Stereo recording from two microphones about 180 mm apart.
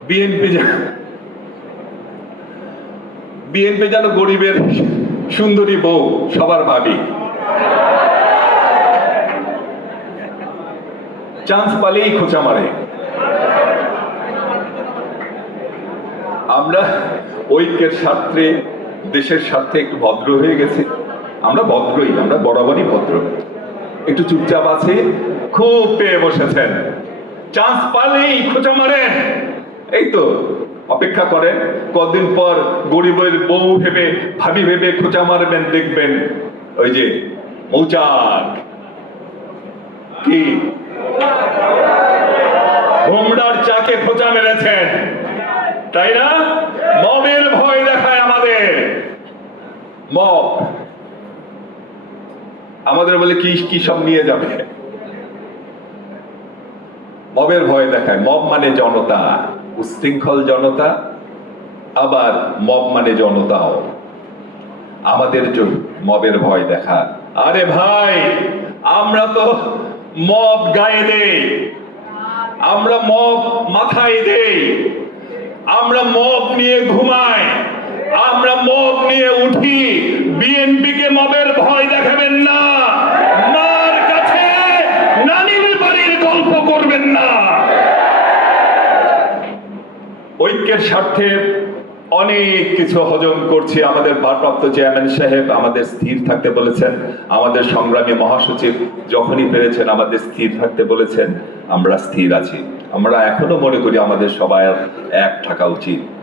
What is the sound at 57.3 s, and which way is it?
A man's voice, 60° left (ahead or behind).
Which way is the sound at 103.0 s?
60° left (ahead or behind).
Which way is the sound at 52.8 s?
60° left (ahead or behind).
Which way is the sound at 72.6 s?
60° left (ahead or behind).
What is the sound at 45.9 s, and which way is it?
A man's voice, 65° left (ahead or behind).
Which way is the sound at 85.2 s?
60° left (ahead or behind).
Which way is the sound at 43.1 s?
60° left (ahead or behind).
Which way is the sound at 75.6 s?
60° left (ahead or behind).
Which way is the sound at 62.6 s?
60° left (ahead or behind).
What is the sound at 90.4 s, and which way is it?
A man's voice, 60° left (ahead or behind).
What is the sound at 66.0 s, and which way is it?
A man's voice, 60° left (ahead or behind).